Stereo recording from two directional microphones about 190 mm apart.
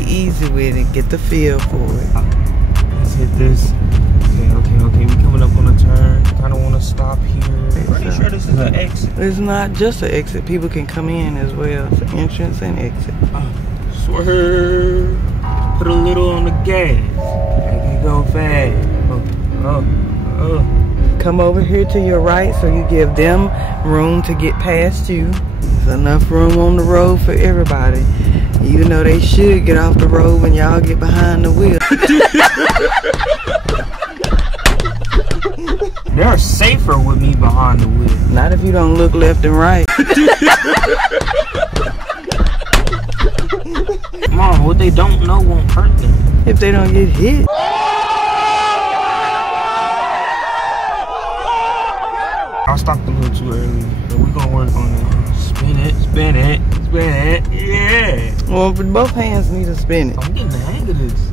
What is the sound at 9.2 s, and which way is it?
Speech, 5° right (ahead or behind).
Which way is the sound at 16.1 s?
5° left (ahead or behind).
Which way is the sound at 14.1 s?
45° left (ahead or behind).